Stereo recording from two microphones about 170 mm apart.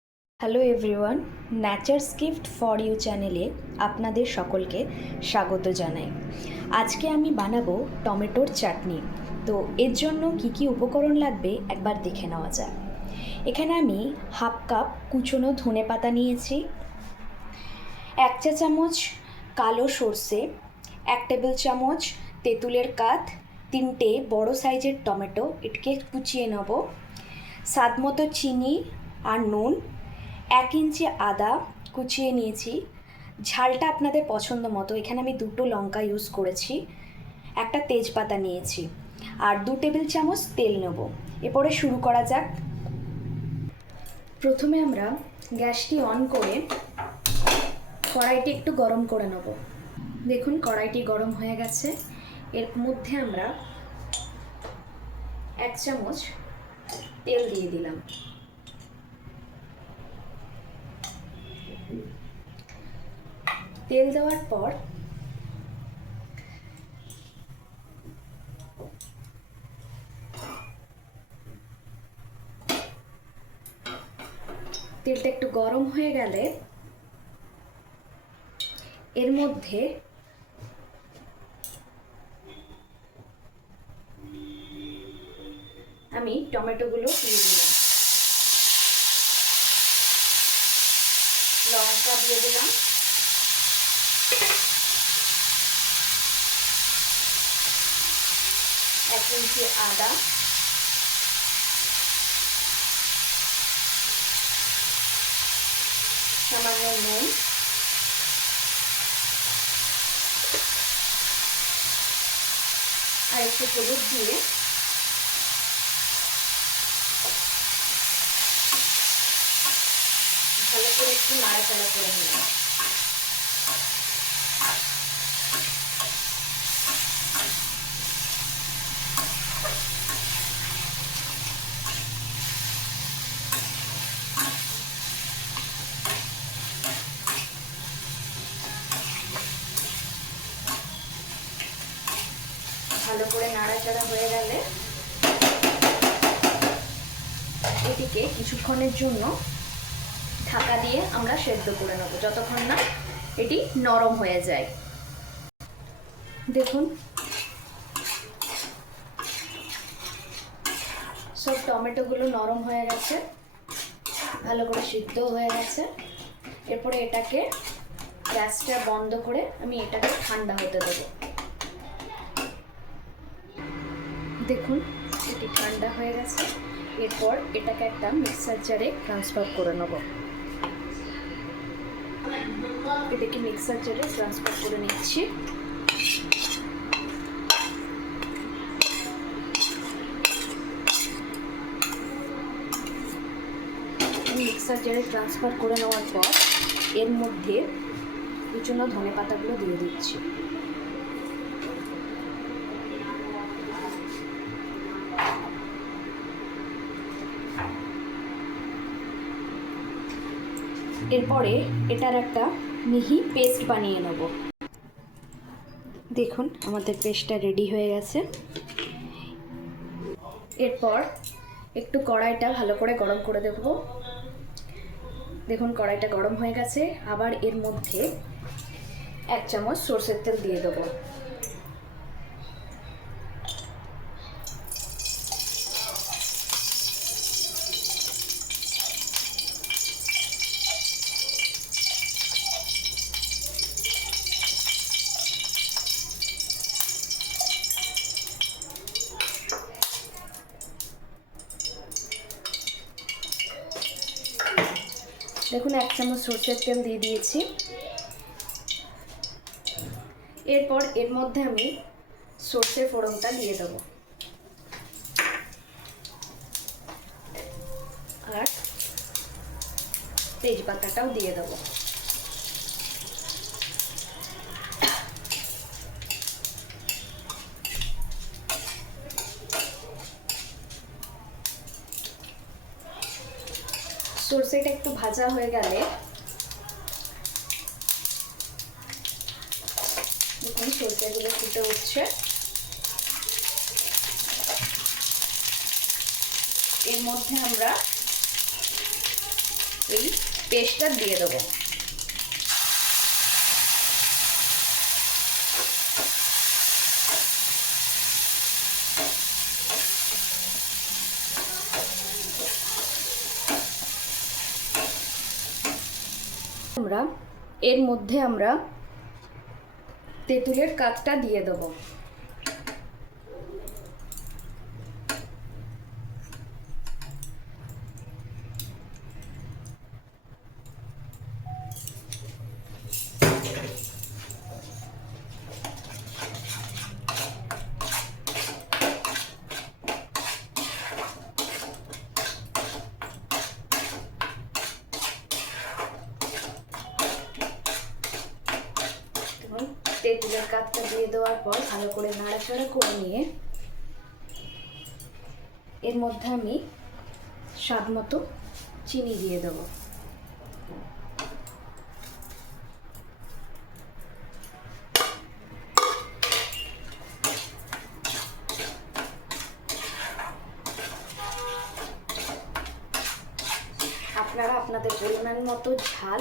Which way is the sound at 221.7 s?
60° right (ahead or behind).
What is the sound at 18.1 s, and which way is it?
A woman's voice, 5° left (ahead or behind).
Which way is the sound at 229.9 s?
25° right (ahead or behind).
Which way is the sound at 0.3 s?
Centre (ahead or behind).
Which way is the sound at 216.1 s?
Centre (ahead or behind).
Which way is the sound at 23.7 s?
Centre (ahead or behind).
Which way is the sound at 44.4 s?
55° right (ahead or behind).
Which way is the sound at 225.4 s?
75° right (ahead or behind).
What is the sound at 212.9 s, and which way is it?
A woman's voice, 30° right (ahead or behind).